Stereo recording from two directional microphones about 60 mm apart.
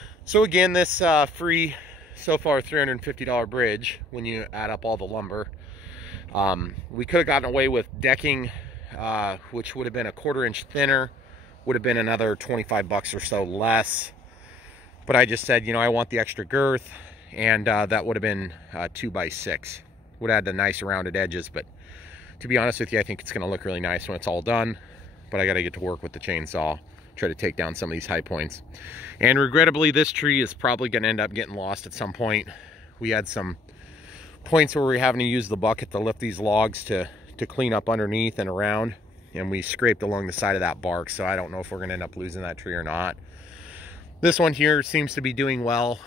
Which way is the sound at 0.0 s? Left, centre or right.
Centre.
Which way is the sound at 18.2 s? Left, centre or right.
Right.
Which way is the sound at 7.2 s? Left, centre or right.
Centre.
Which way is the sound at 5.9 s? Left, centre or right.
Centre.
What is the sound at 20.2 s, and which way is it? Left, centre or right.
Speech, right.